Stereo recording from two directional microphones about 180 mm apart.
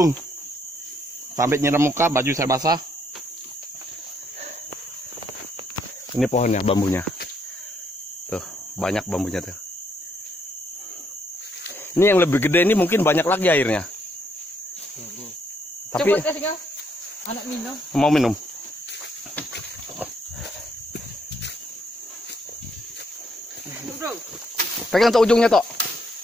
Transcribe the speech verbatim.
Sampai nyiram muka, baju saya basah. Ini pohonnya, bambunya. Tuh, banyak bambunya tuh. Ini yang lebih gede ini mungkin banyak lagi airnya. Tapi coba kasih anak minum. Mau minum. Pegang tuh ujungnya, Tok.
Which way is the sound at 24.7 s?
Centre (ahead or behind).